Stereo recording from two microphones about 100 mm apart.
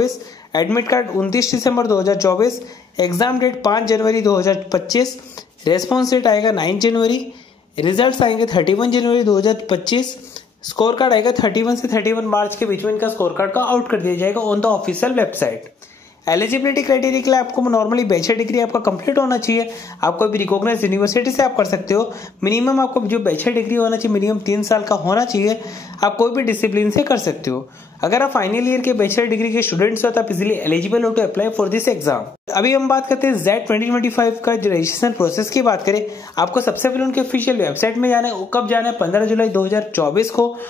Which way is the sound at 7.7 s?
55° left (ahead or behind).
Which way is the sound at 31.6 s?
20° left (ahead or behind).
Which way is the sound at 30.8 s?
5° left (ahead or behind).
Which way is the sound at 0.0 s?
40° left (ahead or behind).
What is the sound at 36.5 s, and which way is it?
A man's voice, 25° left (ahead or behind).